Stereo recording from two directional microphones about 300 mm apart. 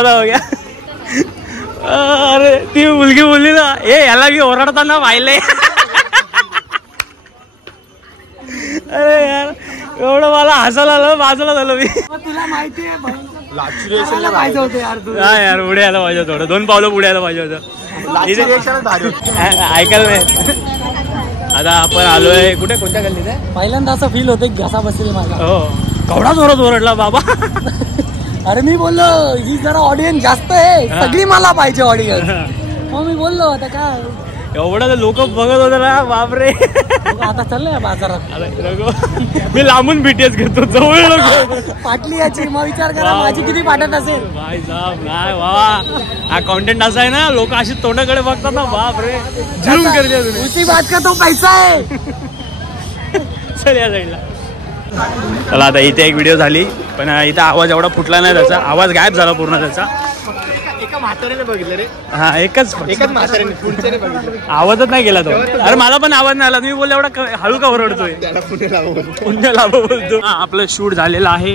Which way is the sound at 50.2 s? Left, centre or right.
Right.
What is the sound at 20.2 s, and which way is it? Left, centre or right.
Speech, right.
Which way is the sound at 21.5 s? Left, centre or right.
Centre.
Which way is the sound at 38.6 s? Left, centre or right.
Centre.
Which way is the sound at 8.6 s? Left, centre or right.
Centre.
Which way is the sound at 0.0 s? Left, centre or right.
Centre.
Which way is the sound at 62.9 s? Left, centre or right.
Right.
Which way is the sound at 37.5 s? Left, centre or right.
Centre.